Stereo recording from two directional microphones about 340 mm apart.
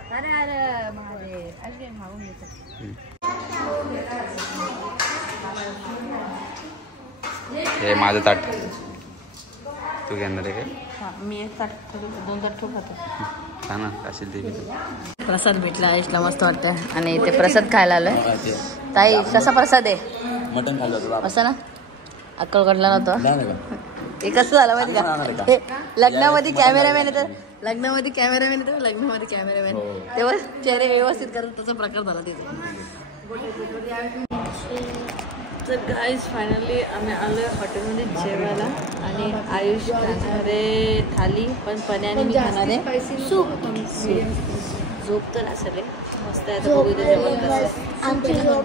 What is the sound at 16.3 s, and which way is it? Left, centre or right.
A woman's voice, centre.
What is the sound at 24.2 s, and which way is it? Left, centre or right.
A woman's voice, centre.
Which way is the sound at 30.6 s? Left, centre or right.
Centre.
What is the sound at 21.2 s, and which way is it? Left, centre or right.
A woman's voice, centre.